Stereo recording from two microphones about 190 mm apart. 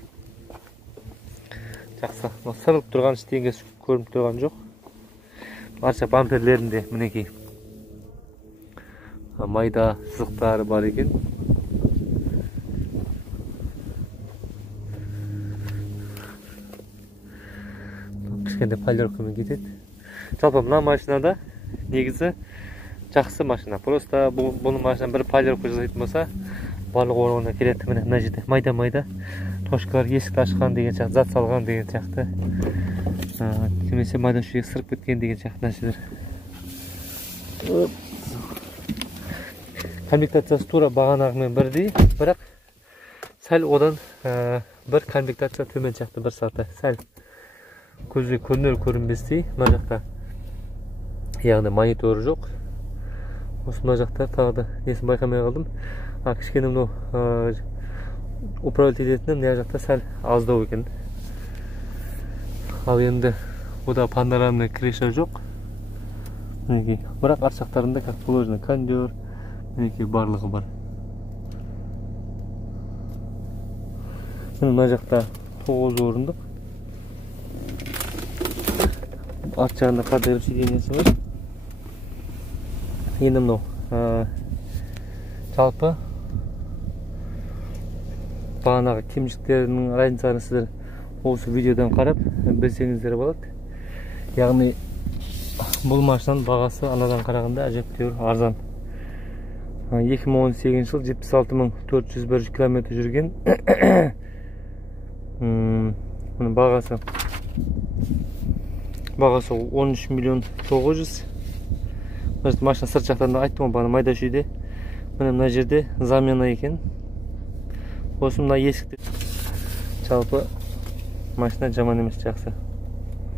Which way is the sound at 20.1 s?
5° right (ahead or behind).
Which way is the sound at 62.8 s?
25° right (ahead or behind).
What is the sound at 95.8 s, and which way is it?
Speech, 30° left (ahead or behind).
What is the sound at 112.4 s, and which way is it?
Speech, 10° right (ahead or behind).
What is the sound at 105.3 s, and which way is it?
Speech, 15° left (ahead or behind).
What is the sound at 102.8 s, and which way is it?
Speech, 10° left (ahead or behind).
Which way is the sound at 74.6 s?
20° left (ahead or behind).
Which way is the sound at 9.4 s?
Centre (ahead or behind).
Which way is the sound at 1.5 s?
Centre (ahead or behind).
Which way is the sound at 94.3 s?
15° left (ahead or behind).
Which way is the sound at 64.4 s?
15° left (ahead or behind).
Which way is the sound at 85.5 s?
20° right (ahead or behind).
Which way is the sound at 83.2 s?
20° left (ahead or behind).